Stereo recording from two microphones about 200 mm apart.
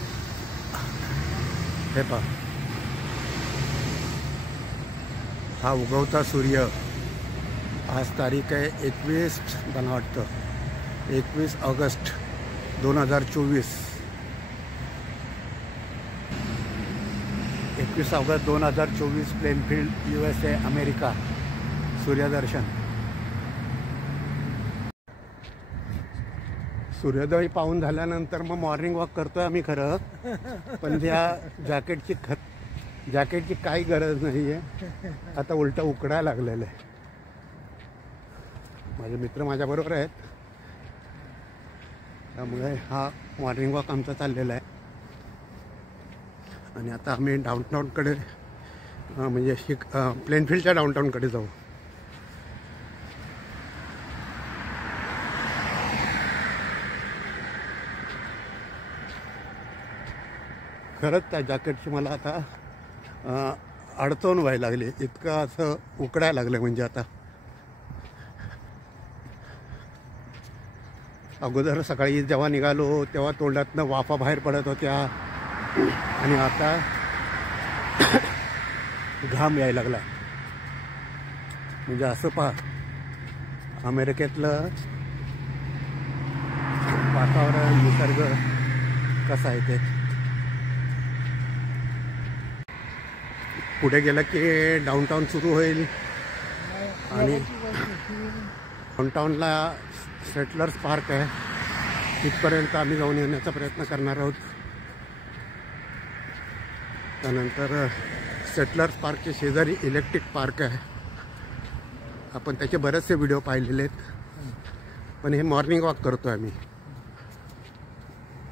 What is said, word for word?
हे पहा, हा उगवता सूर्य. आज तारीख आहे एकवीस, मला वाटतं एकवीस ऑगस्ट दोन हजार चोवीस. एकवीस ऑगस्ट दोन हजार चोवीस Plainfield U S A America. सूर्यदर्शन. सूर्योदय पाहून झाल्यानंतर मग मॉर्निंग वॉक करतोय आम्ही खरं, पण त्या जॅकेटची खत जॅकेटची काही गरज नाही आहे. आता उलटं उकडायला लागलेलं आहे. माझे मित्र माझ्याबरोबर आहेत, त्यामुळे हा मॉर्निंग वॉक आमचा चाललेला आहे. आणि आता आम्ही डाऊनटाऊनकडे म्हणजे शिक प्लेनफील्डच्या डाऊनटाऊनकडे जाऊ. खरंच त्या जॅकेटची मला आता अडचण व्हायला लागली, इतकं असं उकडायला लागलं. म्हणजे आता अगोदर सकाळी जेव्हा निघालो तेव्हा तोंडातनं वाफा बाहेर पडत होत्या, आणि आता घाम यायला लागला. म्हणजे असं पहा, अमेरिकेतलं वातावरण, निसर्ग कसं आहे ते. पुढे गेलं की डाऊनटाऊन सुरू होईल, आणि डाऊनटाऊनला सेटलर्स पार्क आहे, तिथपर्यंत आम्ही जाऊन येण्याचा प्रयत्न करणार आहोत. त्यानंतर सेटलर्स पार्कच्या शेजारी इलेक्ट्रिक पार्क आहे. आपण त्याचे बरेचसे व्हिडिओ पाहिलेले आहेत, पण हे मॉर्निंग वॉक करतो आहे आम्ही.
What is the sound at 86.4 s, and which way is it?
Vehicle, 20° right (ahead or behind).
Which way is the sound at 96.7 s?
65° left (ahead or behind).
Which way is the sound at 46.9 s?
Centre (ahead or behind).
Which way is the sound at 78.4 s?
65° left (ahead or behind).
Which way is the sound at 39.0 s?
5° right (ahead or behind).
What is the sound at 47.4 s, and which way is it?
Speech, 5° left (ahead or behind).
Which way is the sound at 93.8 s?
5° left (ahead or behind).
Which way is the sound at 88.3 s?
60° left (ahead or behind).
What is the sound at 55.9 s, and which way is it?
Vehicle, 50° left (ahead or behind).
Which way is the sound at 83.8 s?
10° right (ahead or behind).